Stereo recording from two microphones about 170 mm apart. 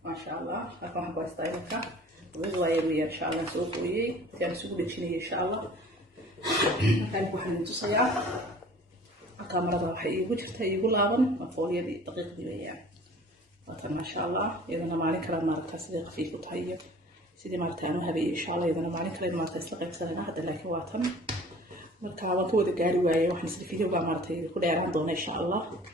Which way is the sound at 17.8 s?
55° right (ahead or behind).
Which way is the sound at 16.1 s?
65° right (ahead or behind).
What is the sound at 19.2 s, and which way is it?
Speech, 65° right (ahead or behind).